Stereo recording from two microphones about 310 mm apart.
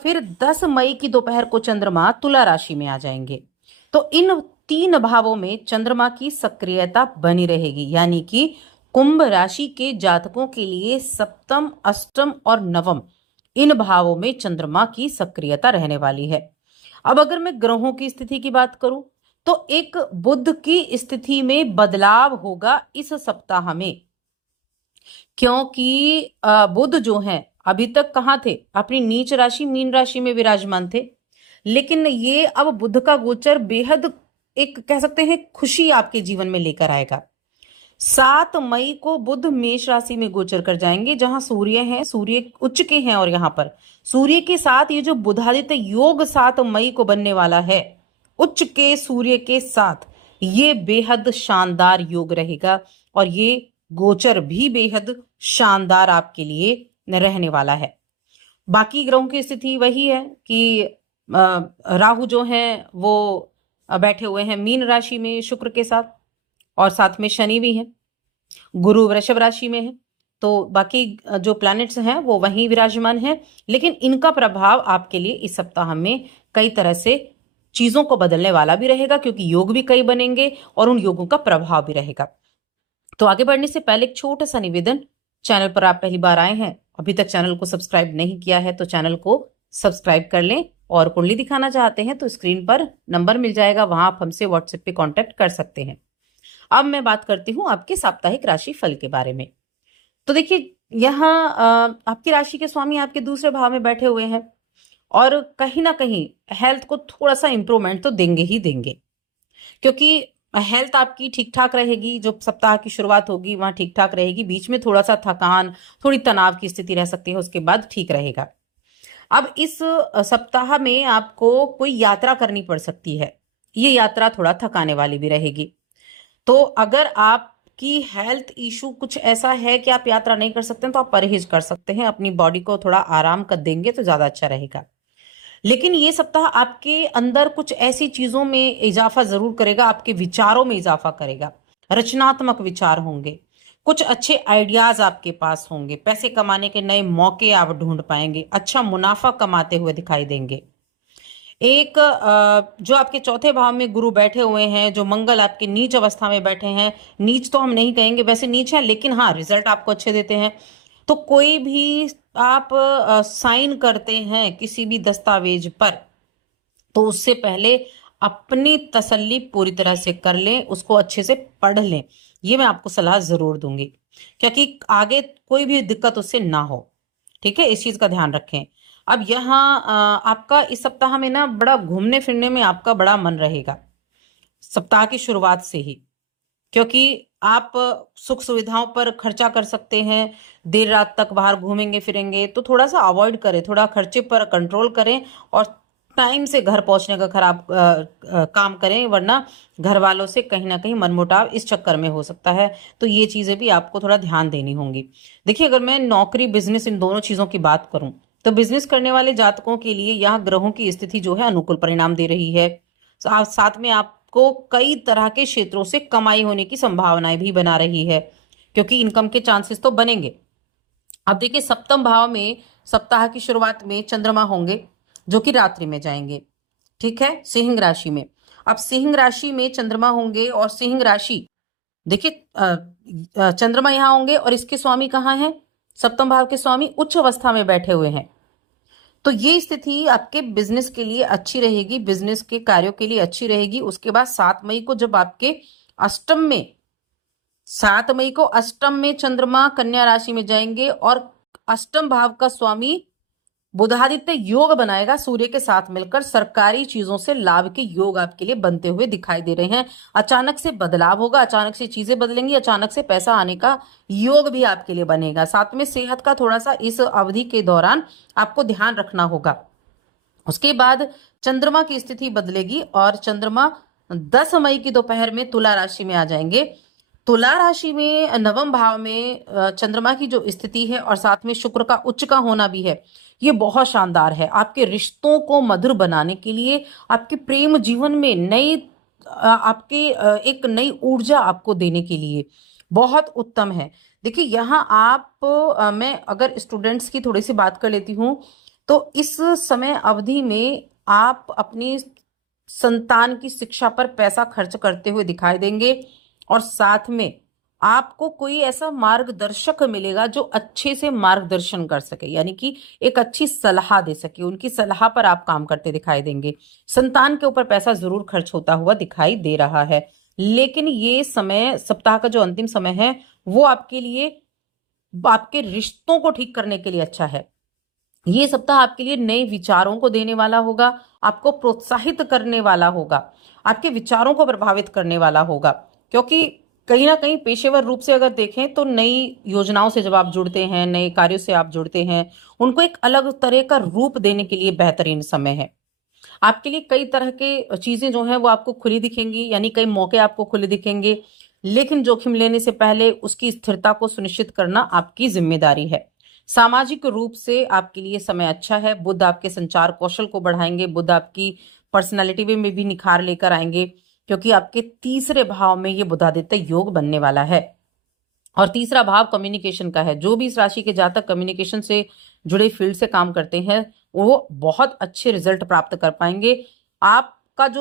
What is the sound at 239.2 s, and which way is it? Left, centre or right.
A woman's voice, centre.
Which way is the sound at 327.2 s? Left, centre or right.
Right.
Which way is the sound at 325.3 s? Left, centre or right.
Centre.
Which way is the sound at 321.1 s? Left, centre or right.
Centre.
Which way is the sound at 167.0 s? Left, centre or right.
Centre.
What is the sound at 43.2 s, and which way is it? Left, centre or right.
Speech, centre.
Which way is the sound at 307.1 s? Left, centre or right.
Right.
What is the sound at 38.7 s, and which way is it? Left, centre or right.
Speech, centre.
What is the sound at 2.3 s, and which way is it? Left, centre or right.
A woman's voice, centre.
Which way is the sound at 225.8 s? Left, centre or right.
Centre.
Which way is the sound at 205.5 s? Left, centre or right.
Centre.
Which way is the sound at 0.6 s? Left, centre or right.
Centre.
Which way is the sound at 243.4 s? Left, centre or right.
Right.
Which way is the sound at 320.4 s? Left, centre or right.
Centre.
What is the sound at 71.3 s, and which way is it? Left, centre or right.
Speech, centre.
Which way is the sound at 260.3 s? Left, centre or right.
Centre.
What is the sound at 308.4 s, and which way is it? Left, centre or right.
A woman's voice, centre.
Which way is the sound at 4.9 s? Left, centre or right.
Centre.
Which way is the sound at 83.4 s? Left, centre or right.
Centre.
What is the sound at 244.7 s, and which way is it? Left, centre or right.
A woman's voice, centre.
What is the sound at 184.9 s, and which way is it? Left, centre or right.
A woman's voice, centre.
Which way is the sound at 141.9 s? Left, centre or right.
Centre.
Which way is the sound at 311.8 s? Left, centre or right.
Centre.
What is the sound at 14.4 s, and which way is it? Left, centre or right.
A woman's voice, centre.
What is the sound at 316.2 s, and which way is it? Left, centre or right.
A woman's voice, centre.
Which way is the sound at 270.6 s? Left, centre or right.
Centre.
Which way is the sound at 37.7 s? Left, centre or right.
Centre.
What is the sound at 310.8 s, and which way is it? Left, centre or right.
A woman's voice, centre.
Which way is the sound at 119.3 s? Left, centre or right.
Centre.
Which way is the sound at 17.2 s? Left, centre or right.
Centre.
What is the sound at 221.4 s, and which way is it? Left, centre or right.
A woman's voice, centre.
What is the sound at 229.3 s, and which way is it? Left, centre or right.
A woman's voice, centre.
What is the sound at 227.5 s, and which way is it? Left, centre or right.
A woman's voice, centre.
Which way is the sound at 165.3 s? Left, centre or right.
Centre.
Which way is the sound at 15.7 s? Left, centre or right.
Centre.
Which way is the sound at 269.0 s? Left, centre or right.
Right.